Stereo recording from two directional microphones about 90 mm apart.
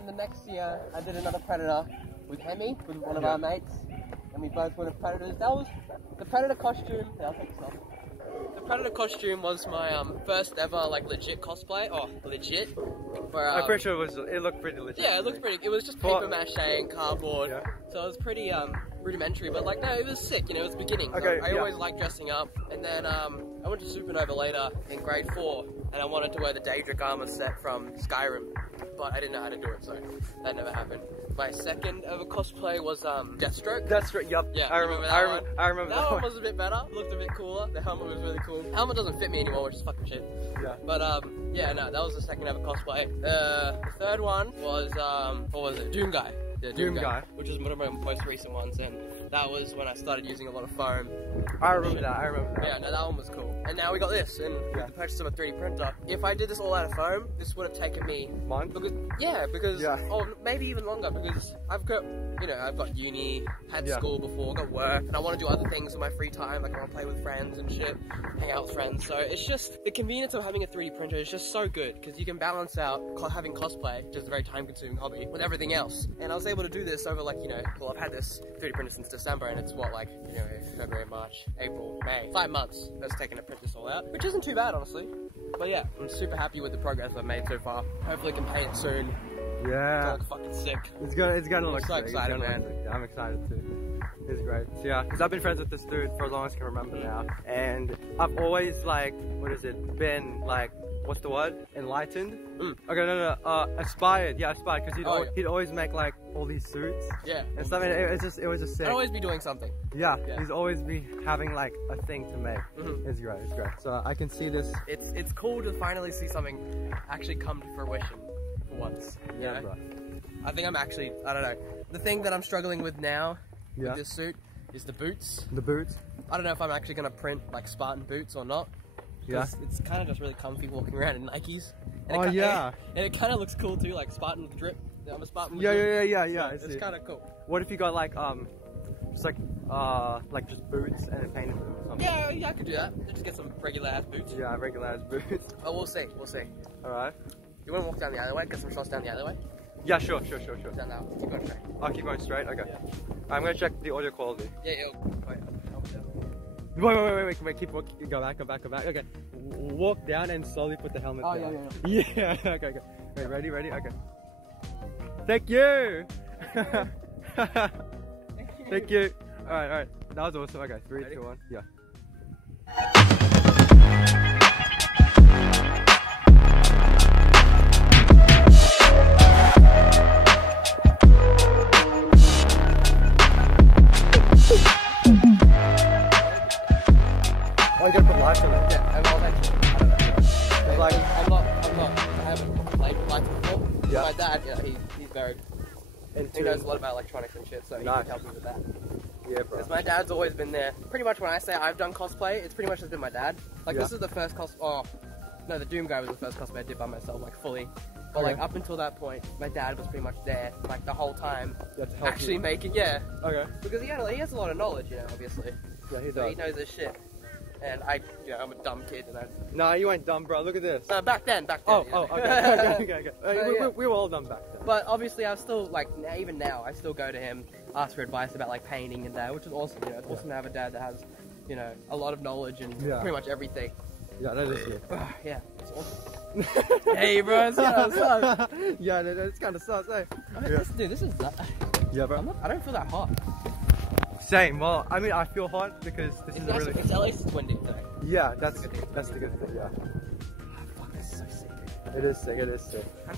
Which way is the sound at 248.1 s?
40° left (ahead or behind).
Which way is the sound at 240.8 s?
90° left.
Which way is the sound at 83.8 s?
65° right (ahead or behind).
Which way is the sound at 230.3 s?
20° left (ahead or behind).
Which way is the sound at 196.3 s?
20° left (ahead or behind).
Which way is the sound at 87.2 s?
15° right (ahead or behind).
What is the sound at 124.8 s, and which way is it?
Speech, 60° right (ahead or behind).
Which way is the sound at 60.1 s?
60° right (ahead or behind).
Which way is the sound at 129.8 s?
90° right.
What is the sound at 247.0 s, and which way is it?
Speech, 90° right.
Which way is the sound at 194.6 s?
75° left (ahead or behind).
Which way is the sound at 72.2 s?
45° right (ahead or behind).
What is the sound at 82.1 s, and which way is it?
Speech, 65° right (ahead or behind).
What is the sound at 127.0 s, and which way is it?
Speech, 30° right (ahead or behind).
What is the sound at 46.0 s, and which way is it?
Speech, 90° right.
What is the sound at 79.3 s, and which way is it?
Speech, 60° right (ahead or behind).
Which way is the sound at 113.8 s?
50° left (ahead or behind).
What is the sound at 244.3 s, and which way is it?
Speech, centre (ahead or behind).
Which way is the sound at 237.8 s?
50° right (ahead or behind).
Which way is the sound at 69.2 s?
90° right.